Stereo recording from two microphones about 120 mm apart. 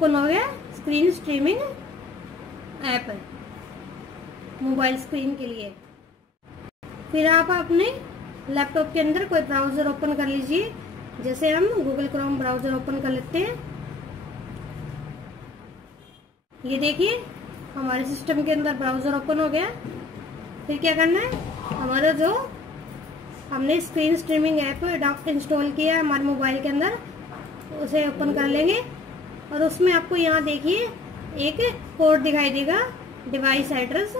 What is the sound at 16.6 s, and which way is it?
A woman's voice, 55° right (ahead or behind).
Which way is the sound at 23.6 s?
70° right (ahead or behind).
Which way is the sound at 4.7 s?
55° right (ahead or behind).